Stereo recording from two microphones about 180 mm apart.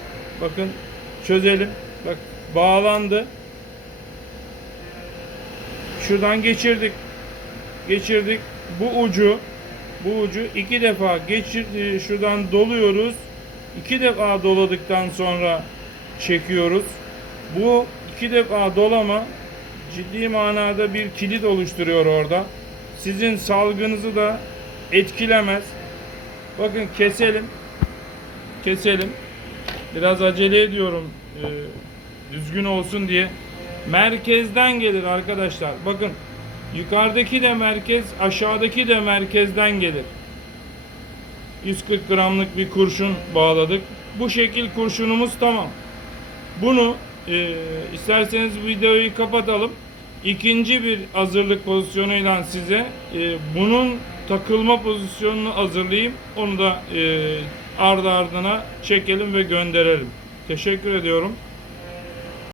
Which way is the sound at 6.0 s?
50° right (ahead or behind).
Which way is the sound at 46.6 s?
45° right (ahead or behind).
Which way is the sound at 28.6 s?
40° right (ahead or behind).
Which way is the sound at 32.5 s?
30° right (ahead or behind).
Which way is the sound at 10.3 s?
50° right (ahead or behind).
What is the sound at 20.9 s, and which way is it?
Speech, 50° right (ahead or behind).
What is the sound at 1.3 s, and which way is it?
Speech, 50° right (ahead or behind).